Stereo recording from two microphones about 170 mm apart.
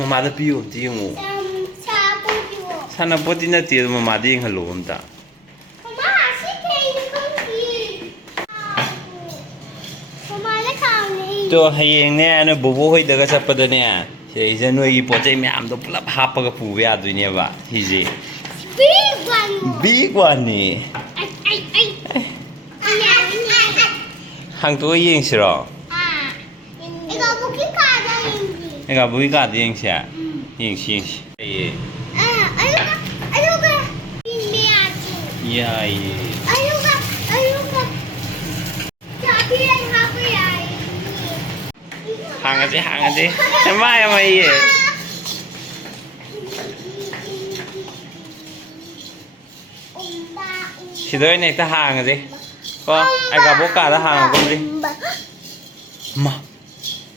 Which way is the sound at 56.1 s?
10° left (ahead or behind).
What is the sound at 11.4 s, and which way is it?
Speech, 30° left (ahead or behind).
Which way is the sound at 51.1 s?
10° left (ahead or behind).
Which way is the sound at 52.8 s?
5° left (ahead or behind).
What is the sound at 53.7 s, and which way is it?
Speech, 15° left (ahead or behind).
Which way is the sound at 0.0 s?
20° left (ahead or behind).